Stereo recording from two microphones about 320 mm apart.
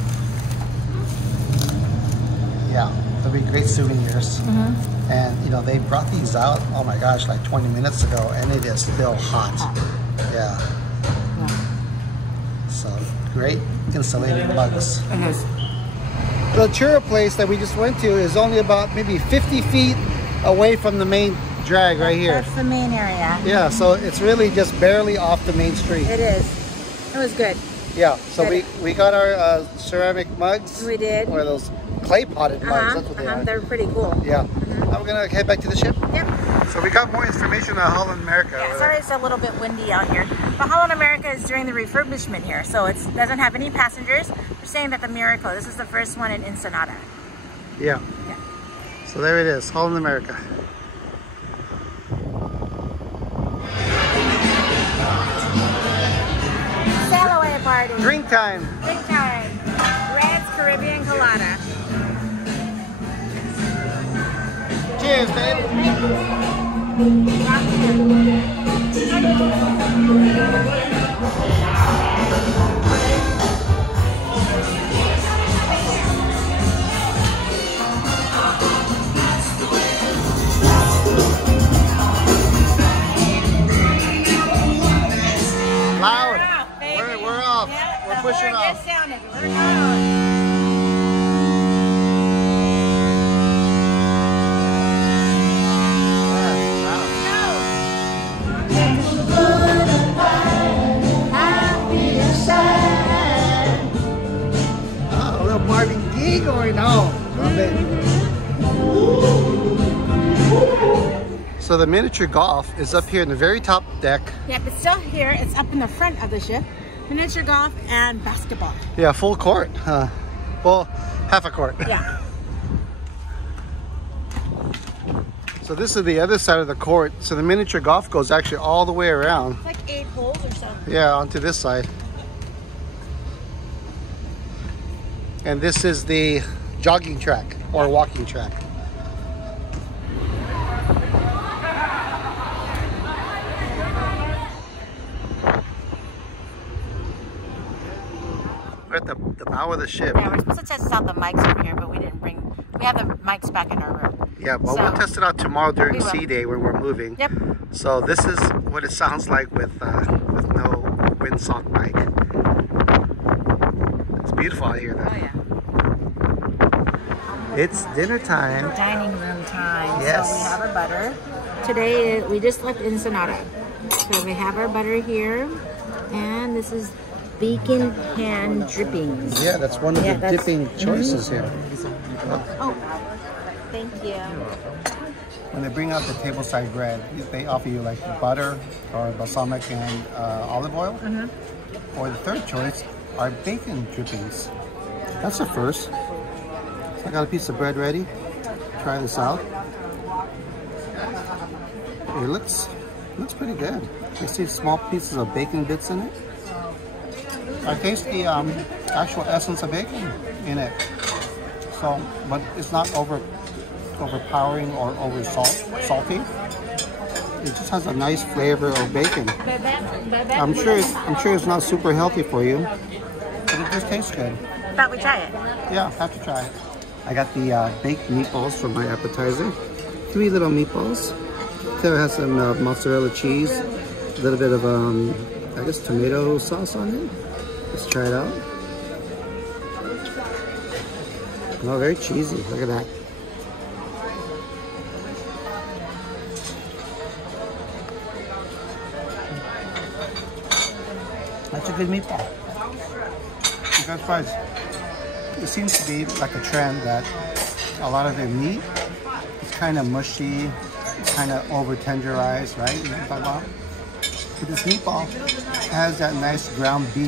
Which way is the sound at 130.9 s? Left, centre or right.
Centre.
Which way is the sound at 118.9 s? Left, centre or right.
Centre.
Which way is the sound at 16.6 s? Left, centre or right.
Centre.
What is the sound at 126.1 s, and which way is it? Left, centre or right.
Speech, centre.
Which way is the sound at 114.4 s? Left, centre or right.
Left.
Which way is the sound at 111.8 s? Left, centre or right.
Centre.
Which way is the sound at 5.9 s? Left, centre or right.
Centre.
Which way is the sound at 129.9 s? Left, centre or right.
Left.